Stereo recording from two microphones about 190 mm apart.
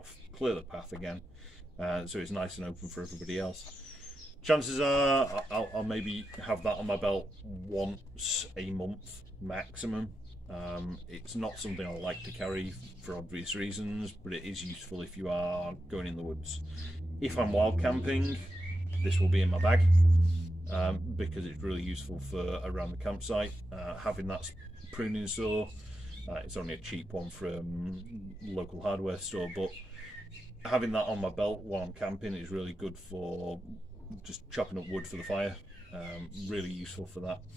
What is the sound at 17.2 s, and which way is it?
Speech, centre (ahead or behind).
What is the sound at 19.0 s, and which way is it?
Speech, centre (ahead or behind).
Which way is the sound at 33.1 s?
15° left (ahead or behind).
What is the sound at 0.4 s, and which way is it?
Speech, centre (ahead or behind).